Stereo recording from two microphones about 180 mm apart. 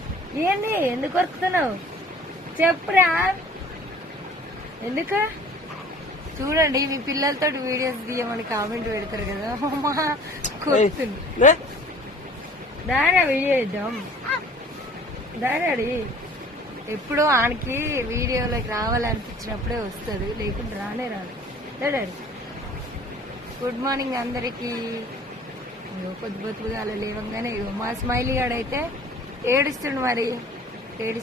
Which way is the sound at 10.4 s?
40° left (ahead or behind).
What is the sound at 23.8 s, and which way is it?
A woman's voice, 20° right (ahead or behind).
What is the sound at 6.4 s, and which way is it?
Speech, 15° right (ahead or behind).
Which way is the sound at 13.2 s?
10° right (ahead or behind).